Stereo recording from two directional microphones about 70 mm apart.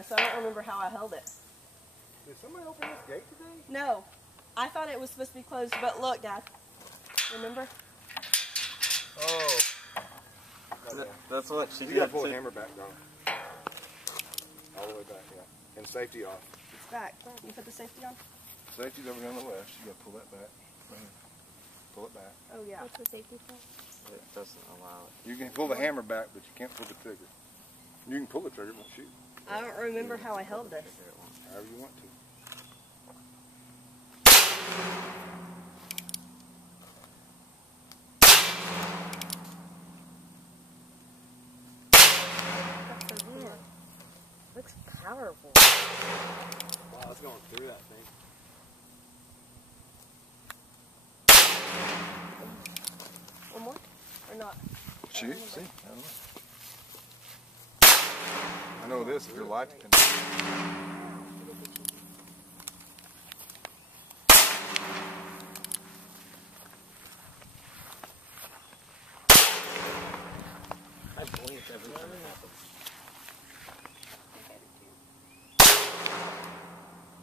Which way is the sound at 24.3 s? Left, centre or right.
Right.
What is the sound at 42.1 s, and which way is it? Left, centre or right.
Cap gun, centre.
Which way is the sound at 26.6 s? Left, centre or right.
Left.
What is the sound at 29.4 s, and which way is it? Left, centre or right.
Speech, centre.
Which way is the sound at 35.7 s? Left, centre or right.
Centre.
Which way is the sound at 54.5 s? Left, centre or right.
Centre.